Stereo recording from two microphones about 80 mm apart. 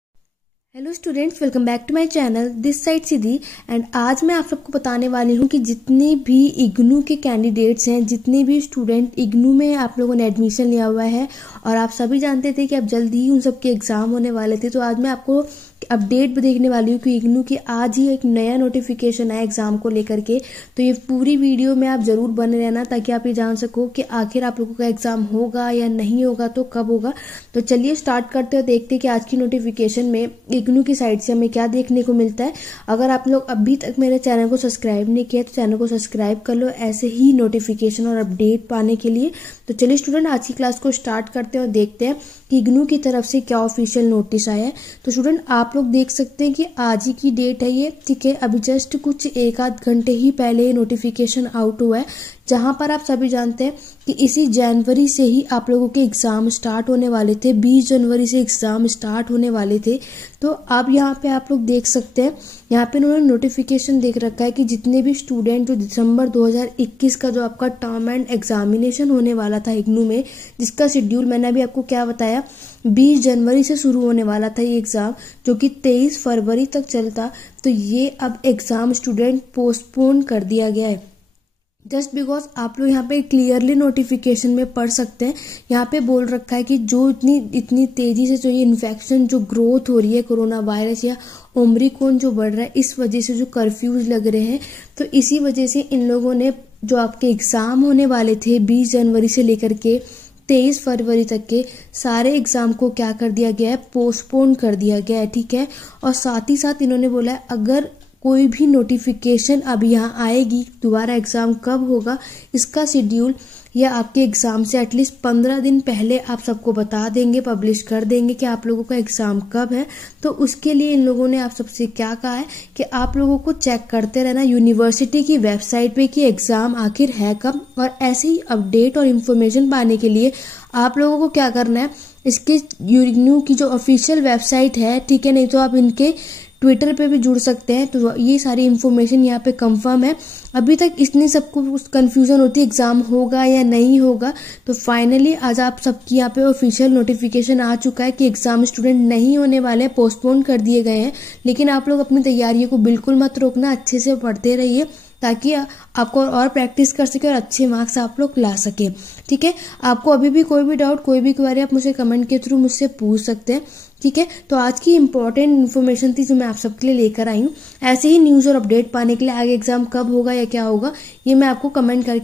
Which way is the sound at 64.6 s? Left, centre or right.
Left.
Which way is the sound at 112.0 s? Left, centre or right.
Left.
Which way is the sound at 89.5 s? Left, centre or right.
Left.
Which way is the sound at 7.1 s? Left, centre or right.
Left.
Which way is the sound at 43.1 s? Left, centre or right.
Left.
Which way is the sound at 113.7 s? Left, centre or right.
Left.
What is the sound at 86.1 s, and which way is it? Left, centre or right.
A woman's voice, left.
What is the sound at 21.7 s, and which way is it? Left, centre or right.
A woman's voice, left.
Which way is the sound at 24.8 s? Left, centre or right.
Centre.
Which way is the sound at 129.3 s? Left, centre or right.
Left.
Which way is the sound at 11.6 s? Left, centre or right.
Left.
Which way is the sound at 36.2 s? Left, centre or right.
Centre.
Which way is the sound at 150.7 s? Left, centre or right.
Left.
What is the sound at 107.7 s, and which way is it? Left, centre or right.
A woman's voice, left.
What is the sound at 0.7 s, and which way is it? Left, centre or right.
A woman's voice, left.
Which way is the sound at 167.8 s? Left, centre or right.
Centre.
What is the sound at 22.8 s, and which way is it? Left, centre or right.
A woman's voice, centre.